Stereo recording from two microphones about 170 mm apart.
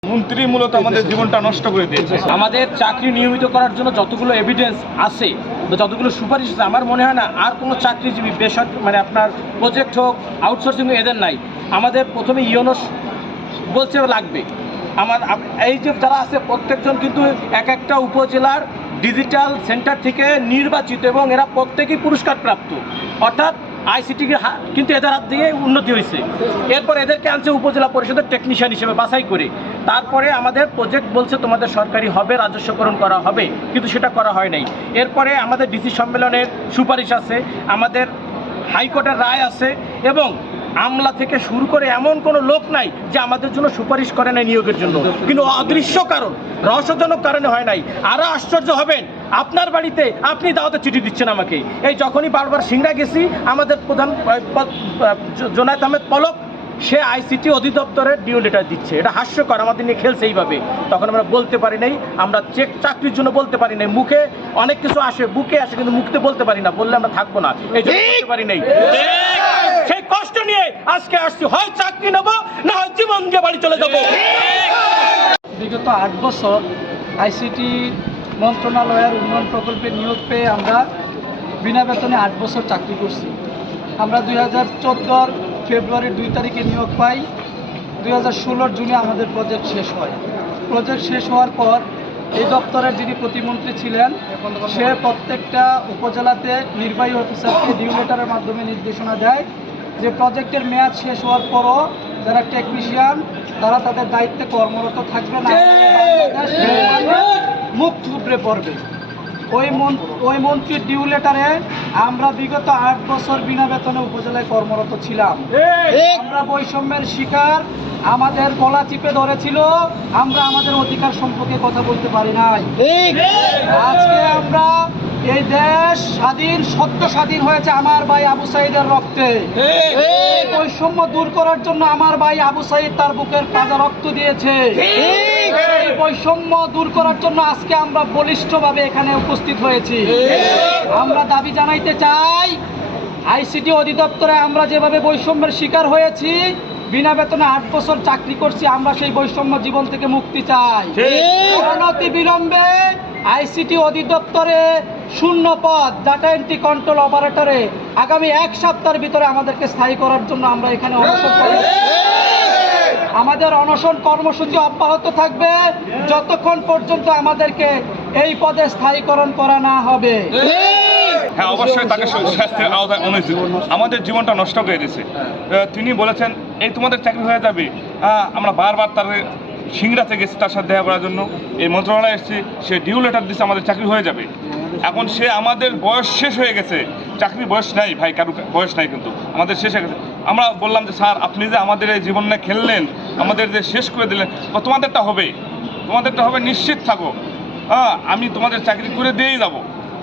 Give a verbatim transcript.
মন্ত্রী মূলত আমাদের জীবনটা নষ্ট করে দিয়েছে। আমাদের চাকরি নিয়মিত করার জন্য যতগুলো এভিডেন্স আছে বা যতগুলো সুপারিশ আছে, আমার মনে হয় না আর কোনো চাকরিজীবী বেসরকারি মানে আপনার প্রজেক্ট হোক আউটসোর্সিং এদের নাই। আমাদের প্রথমে ইউনো বলছে লাগবে আমার এই যে যারা আছে প্রত্যেকজন কিন্তু এক একটা উপজেলার ডিজিটাল সেন্টার থেকে নির্বাচিত এবং এরা প্রত্যেকেই পুরস্কার প্রাপ্ত, অর্থাৎ আইসিটিকে কিন্তু এদের হাত দিয়ে উন্নতি হয়েছে। এরপর এদেরকে আনছে উপজেলা পরিষদের টেকনিশিয়ান হিসেবে বাছাই করে। তারপরে আমাদের প্রজেক্ট বলছে তোমাদের সরকারি হবে, রাজস্বকরণ করা হবে, কিন্তু সেটা করা হয় নাই। এরপরে আমাদের ডিসি সম্মেলনের সুপারিশ আছে, আমাদের হাইকোর্টের রায় আছে এবং আমলা থেকে শুরু করে এমন কোনো লোক নাই যে আমাদের জন্য সুপারিশ করে নাই নিয়োগের জন্য, কিন্তু অদৃশ্য কারণ রহস্যজনক কারণে হয় নাই। আরও আশ্চর্য হবেন, আপনার বাড়িতে আপনি দাওয়াতে চিঠি দিচ্ছেন আমাকে। এই যখনই বারবার সিংড়া গেছি, আমাদের প্রধান জোনায়েদ আহমেদ পলক সে আইসিটি অধিদপ্তরের ডিও লেটার দিচ্ছে, এটা হাস্যকর, আমাদের নিয়ে খেলছে এইভাবে। তখন আমরা বলতে পারি নাই, আমরা চেক চাকরির জন্য বলতে পারি নাই, মুখে অনেক কিছু আসে, বুকে আসে, কিন্তু মুখতে বলতে পারি না, বললে আমরা থাকবো না, এই জন্য বলতে পারি নাই। সেই কষ্ট নিয়ে আজকে আসছি, হয় চাকরি নেবো না হয় জীবন দিয়ে বাড়ি চলে যাবো। বিগত আট বছর আইসিটি মন্ত্রণালয়ের উন্নয়ন প্রকল্পে নিয়োগ পেয়ে আমরা বিনা বেতনে আট বছর চাকরি করছি। আমরা দুই হাজার চোদ্দোর ফেব্রুয়ারির দুই তারিখে নিয়োগ পাই, দুই হাজার ষোলোর জুনে আমাদের প্রজেক্ট শেষ হয়। প্রজেক্ট শেষ হওয়ার পর এই দপ্তরের যিনি প্রতিমন্ত্রী ছিলেন সে প্রত্যেকটা উপজেলাতে নির্বাহী অফিসারকে ডিউ লেটারের মাধ্যমে নির্দেশনা দেয় যে প্রজেক্টের মেয়াদ শেষ হওয়ার পরও যারা টেকনিশিয়ান তারা তাদের দায়িত্বে কর্মরত থাকবে না, মুখ থুবড়ে পড়বে। ওই ওই মন্ত্রীর ডিউ লেটারে আমরা বিগত আট বছর বিনা বেতনে উপজেলায় কর্মরত ছিলাম। আমরা বৈষম্যের শিকার, আমাদের গলা চিপে ধরেছিল, আমরা আমাদের অধিকার সম্পর্কে কথা বলতে পারি নাই। আজকে আমরা এই দেশ স্বাধীন সত্য স্বাধীন হয়েছে আমার ভাই আবু সাইদের রক্তে। এই বৈষম্য দূর করার জন্য আমার ভাই আবু সাইদ তার বুকের তাজা রক্ত দিয়েছে। এই বৈষম্য দূর করার জন্য আজকে আমরা বলিষ্ঠভাবে এখানে উপস্থিত হয়েছি। আমরা দাবি জানাইতে চাই, আইসিটি অধিদপ্তরে আমরা যেভাবে বৈষম্যের শিকার হয়েছি, বিনা বেতনে আট বছর চাকরি করছি, আমরা সেই বৈষম্য জীবন থেকে মুক্তি চাই। অনতি বিলম্বে আইসিটি অধিদপ্তরে শূন্য পদ ডাটা এন্ট্রি কন্ট্রোল অপারেটরে আগামী এক সপ্তাহের ভিতরে আমাদেরকে স্থায়ী করার জন্য আমরা এখানে অনশন করি। আমাদের অনশন কর্মসূচি অব্যাহত থাকবে যতক্ষণ পর্যন্ত আমাদেরকে এই পদে স্থায়ীকরণ করা না হবে। হ্যাঁ, অবশ্যই তাকে শাস্তির আওতায় অনুচিত, আমাদের জীবনটা নষ্ট করে দিয়েছে। তিনি বলেছেন এই তোমাদের চাকরি হয়ে যাবে, আমরা বারবার তার সিংড়াতে গেছি তার সাথে দেখা করার জন্য, এই মন্ত্রণালয়ে এসেছি, সে ডিউ লেটার দিচ্ছে আমাদের চাকরি হয়ে যাবে। এখন সে আমাদের বয়স শেষ হয়ে গেছে, চাকরির বয়স নাই ভাই, কারো বয়স নাই, কিন্তু আমাদের শেষ হয়ে গেছে। আমরা বললাম যে স্যার আপনি যে আমাদের এই জীবন নিয়ে খেললেন, আমাদের যে শেষ করে দিলেন, তোমাদেরটা হবে, তোমাদেরটা হবে, নিশ্চিত থাকো, হ্যাঁ আমি তোমাদের চাকরি করে দিয়েই যাবো।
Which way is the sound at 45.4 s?
Centre (ahead or behind).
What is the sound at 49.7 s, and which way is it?
A man's voice, 10° left (ahead or behind).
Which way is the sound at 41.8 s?
20° left (ahead or behind).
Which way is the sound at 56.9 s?
10° left (ahead or behind).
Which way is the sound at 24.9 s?
15° left (ahead or behind).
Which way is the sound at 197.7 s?
5° left (ahead or behind).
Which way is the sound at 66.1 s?
20° left (ahead or behind).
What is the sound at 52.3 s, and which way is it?
Speech, 25° left (ahead or behind).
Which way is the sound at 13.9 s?
10° left (ahead or behind).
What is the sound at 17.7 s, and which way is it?
Speech, 10° left (ahead or behind).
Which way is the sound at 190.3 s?
5° left (ahead or behind).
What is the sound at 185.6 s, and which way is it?
A man's voice, 5° left (ahead or behind).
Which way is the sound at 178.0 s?
5° left (ahead or behind).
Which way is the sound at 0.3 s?
10° left (ahead or behind).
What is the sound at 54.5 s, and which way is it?
A man's voice, 10° left (ahead or behind).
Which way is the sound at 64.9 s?
10° left (ahead or behind).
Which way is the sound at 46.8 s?
Centre (ahead or behind).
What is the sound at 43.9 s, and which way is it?
A man's voice, 15° left (ahead or behind).